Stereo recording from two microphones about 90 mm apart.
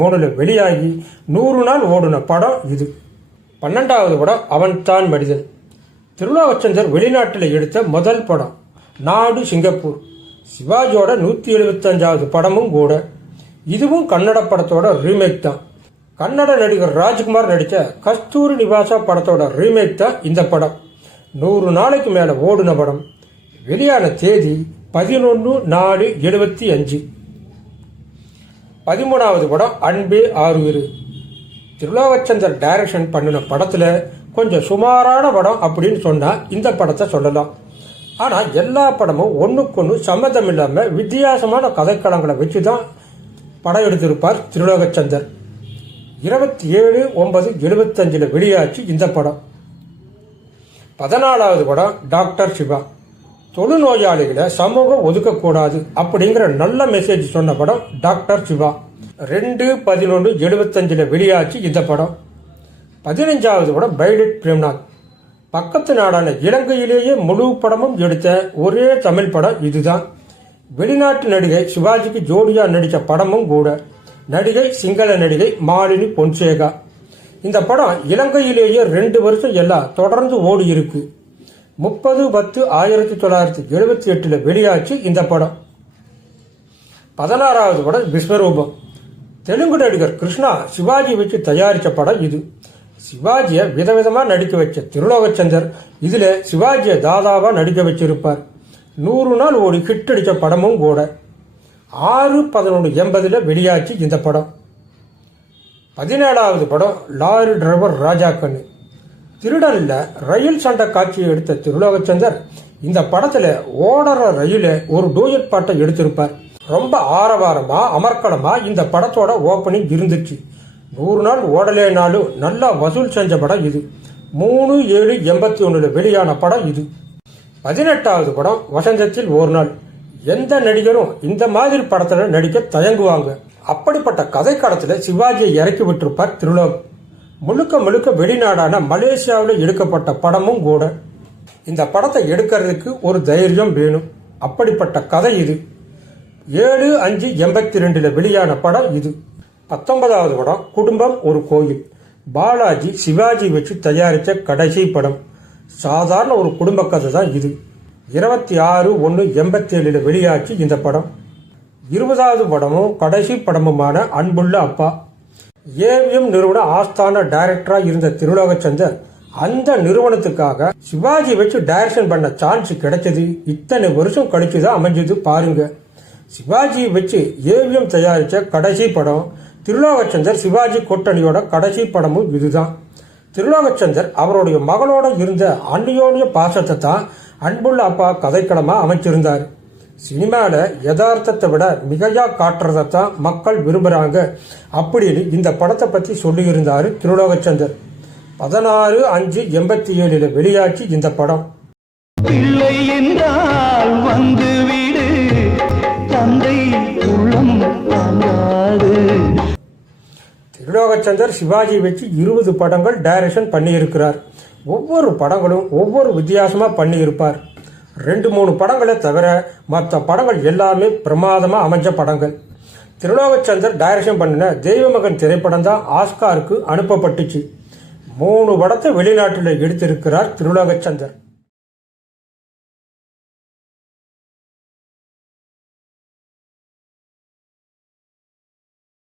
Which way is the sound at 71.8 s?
25° right (ahead or behind).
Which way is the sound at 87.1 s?
25° right (ahead or behind).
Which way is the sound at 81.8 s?
30° right (ahead or behind).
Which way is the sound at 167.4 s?
25° right (ahead or behind).